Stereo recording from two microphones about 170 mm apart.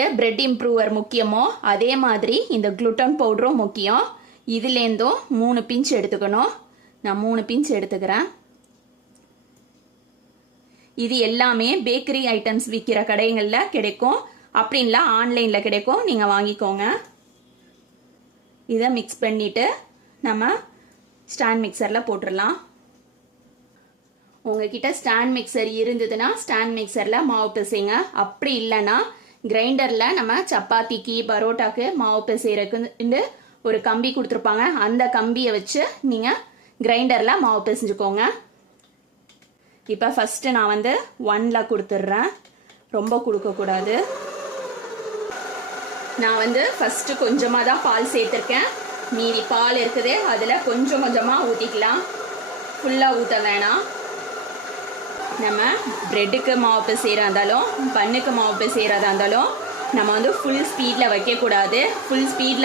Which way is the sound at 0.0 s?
50° right (ahead or behind).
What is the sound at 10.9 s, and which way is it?
A woman's voice, 65° right (ahead or behind).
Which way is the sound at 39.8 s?
50° right (ahead or behind).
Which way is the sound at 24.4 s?
60° right (ahead or behind).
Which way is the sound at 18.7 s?
55° right (ahead or behind).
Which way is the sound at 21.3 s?
55° right (ahead or behind).